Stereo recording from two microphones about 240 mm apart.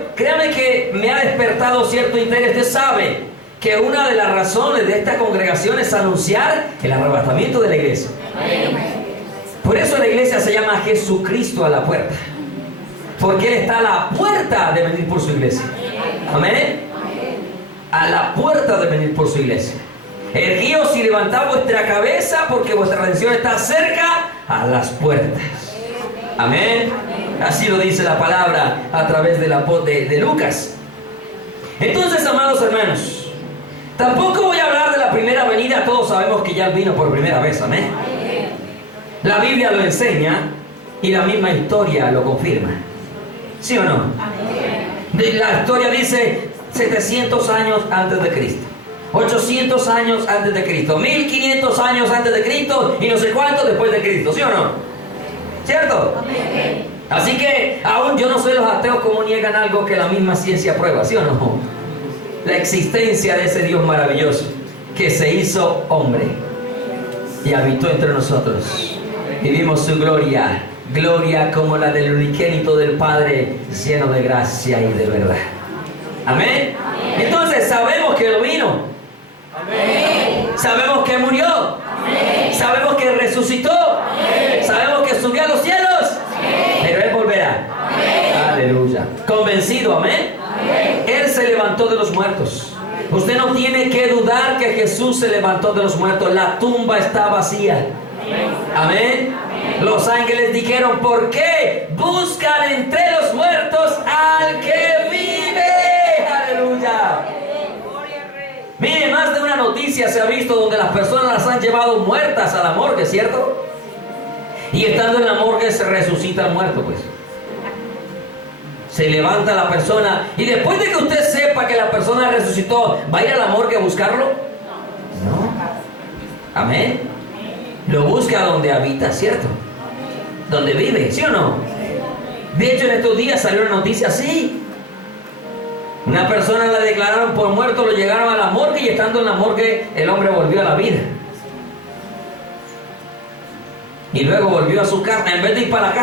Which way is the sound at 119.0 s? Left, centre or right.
Centre.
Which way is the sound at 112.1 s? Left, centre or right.
Centre.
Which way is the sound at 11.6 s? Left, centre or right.
Right.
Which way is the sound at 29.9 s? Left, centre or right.
Centre.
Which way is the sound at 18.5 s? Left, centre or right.
Centre.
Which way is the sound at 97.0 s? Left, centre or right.
Centre.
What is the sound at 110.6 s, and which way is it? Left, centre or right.
A man's voice, centre.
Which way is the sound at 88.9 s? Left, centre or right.
Centre.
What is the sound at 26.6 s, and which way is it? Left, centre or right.
A man's voice, centre.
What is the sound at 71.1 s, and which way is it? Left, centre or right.
A man's voice, centre.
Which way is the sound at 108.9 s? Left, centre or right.
Centre.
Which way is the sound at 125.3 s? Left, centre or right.
Centre.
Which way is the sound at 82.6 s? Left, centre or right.
Centre.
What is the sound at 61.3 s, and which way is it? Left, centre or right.
A man's voice, right.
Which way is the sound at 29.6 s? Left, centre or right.
Right.